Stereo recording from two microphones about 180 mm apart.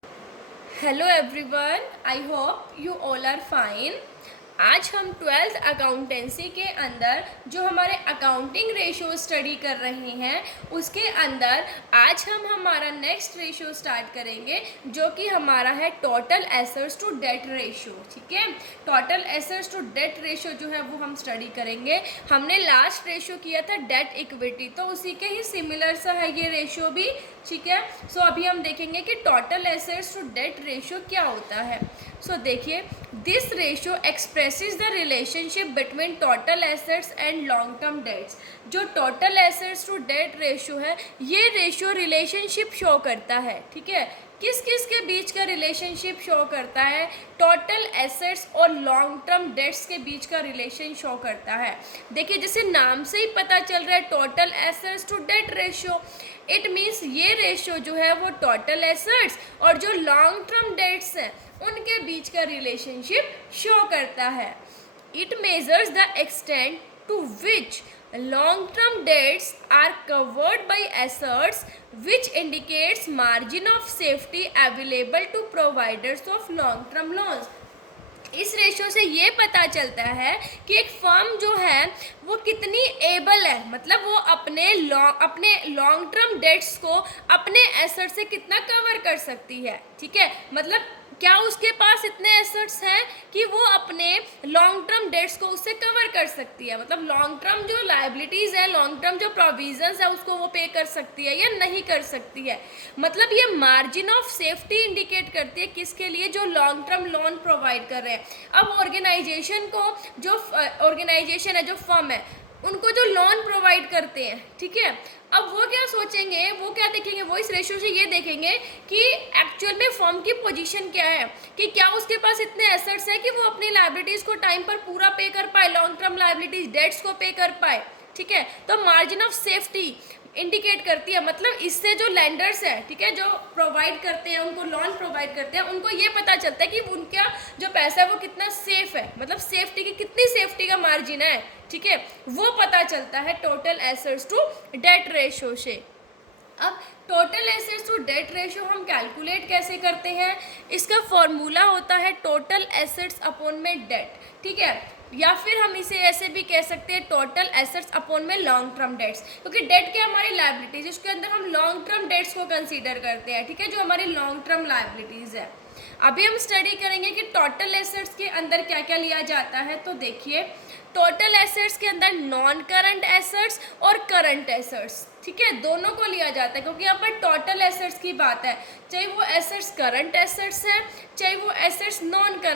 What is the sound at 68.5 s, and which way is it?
A woman's voice, 65° right (ahead or behind).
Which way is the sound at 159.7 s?
60° right (ahead or behind).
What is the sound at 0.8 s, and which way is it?
A woman's voice, 60° right (ahead or behind).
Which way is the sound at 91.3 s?
60° right (ahead or behind).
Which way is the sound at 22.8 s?
60° right (ahead or behind).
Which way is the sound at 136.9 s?
55° right (ahead or behind).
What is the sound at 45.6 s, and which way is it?
A woman's voice, 60° right (ahead or behind).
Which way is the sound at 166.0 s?
65° right (ahead or behind).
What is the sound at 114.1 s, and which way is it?
A woman's voice, 65° right (ahead or behind).